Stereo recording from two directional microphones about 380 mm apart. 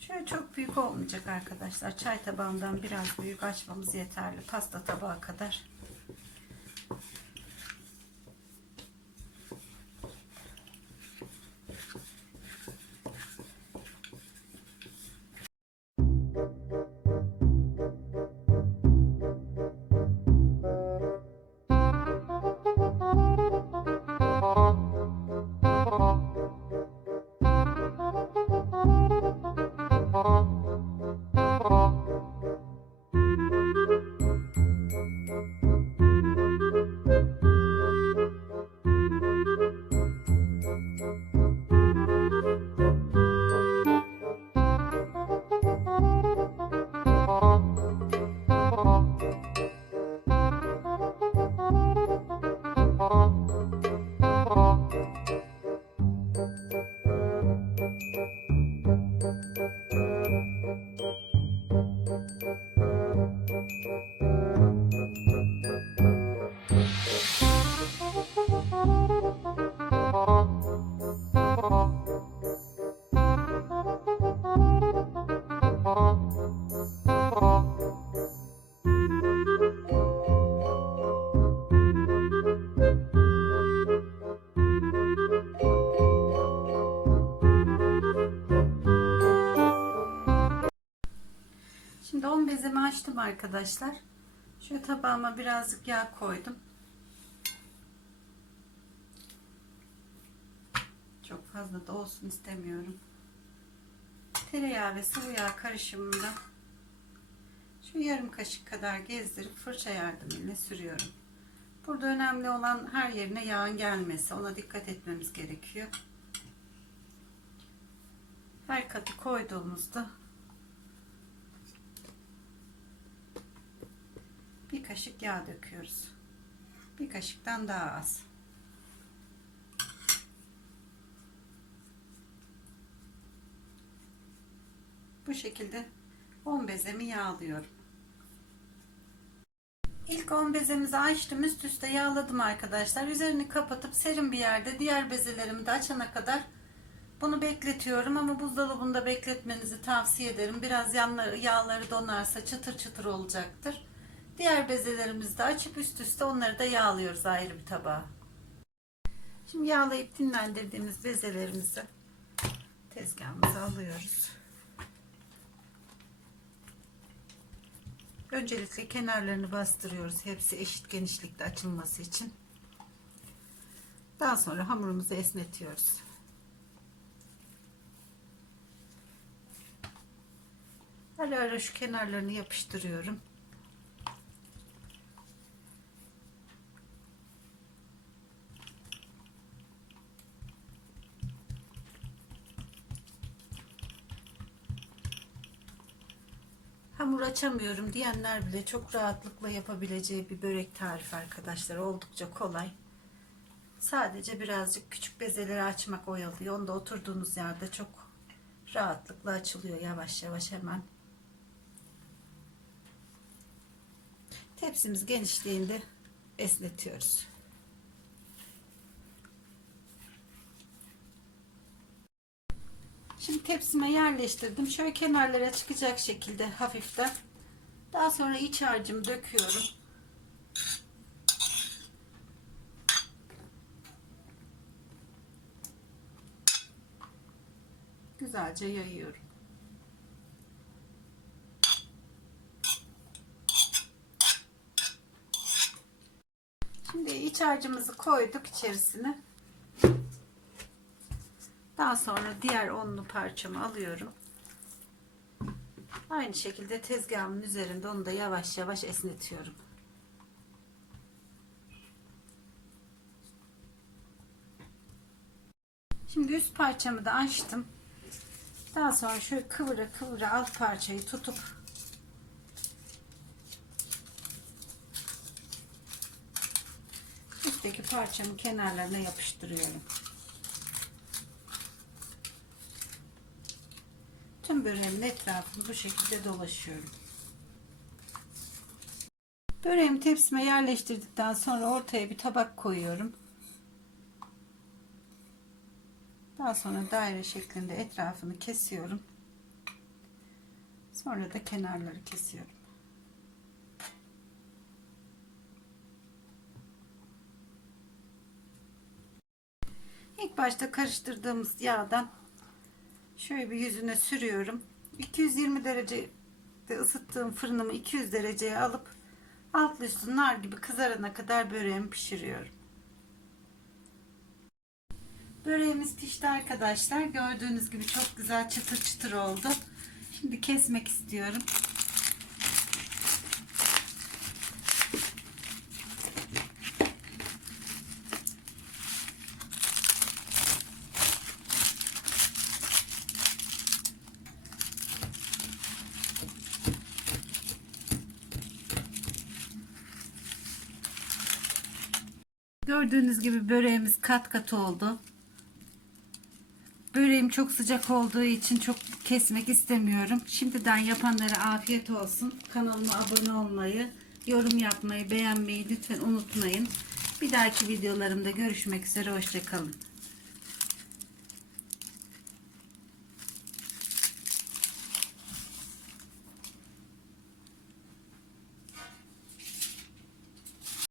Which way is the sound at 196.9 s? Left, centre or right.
Centre.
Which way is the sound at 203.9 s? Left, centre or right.
Centre.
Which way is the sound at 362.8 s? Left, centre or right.
Centre.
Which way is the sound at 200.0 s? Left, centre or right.
Centre.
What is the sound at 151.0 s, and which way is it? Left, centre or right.
A woman's voice, centre.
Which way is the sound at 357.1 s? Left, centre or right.
Centre.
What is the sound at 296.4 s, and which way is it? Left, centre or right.
Speech, centre.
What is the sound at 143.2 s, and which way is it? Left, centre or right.
A woman's voice, centre.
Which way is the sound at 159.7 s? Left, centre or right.
Centre.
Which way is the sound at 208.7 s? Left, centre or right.
Centre.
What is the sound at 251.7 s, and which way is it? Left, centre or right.
Speech, centre.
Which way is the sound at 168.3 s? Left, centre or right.
Centre.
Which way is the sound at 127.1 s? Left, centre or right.
Centre.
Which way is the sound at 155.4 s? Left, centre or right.
Centre.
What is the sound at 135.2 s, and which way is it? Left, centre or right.
A woman's voice, centre.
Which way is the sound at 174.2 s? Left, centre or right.
Centre.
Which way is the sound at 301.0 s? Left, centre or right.
Centre.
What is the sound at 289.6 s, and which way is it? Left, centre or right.
Speech, centre.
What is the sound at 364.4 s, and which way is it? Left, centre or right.
Speech, centre.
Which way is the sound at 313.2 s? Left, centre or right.
Centre.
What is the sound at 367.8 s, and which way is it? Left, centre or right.
Speech, centre.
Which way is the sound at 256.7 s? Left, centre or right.
Centre.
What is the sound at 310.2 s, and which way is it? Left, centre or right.
A woman's voice, centre.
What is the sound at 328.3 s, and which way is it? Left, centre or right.
A woman's voice, centre.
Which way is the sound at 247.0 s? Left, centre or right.
Centre.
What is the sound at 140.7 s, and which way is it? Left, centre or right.
A woman's voice, centre.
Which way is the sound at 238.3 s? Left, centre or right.
Centre.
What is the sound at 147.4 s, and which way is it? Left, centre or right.
A woman's voice, centre.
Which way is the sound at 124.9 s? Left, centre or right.
Centre.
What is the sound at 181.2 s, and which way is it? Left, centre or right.
A woman's voice, centre.